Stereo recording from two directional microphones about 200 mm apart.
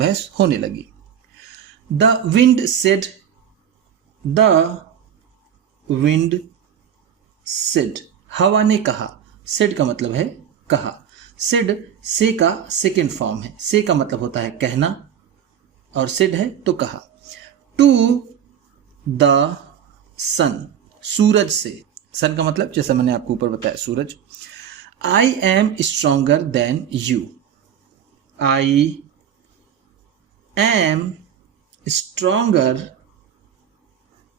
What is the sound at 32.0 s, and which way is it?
Speech, 65° right (ahead or behind).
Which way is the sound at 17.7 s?
60° right (ahead or behind).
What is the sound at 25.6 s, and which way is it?
Speech, 60° right (ahead or behind).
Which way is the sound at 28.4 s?
55° right (ahead or behind).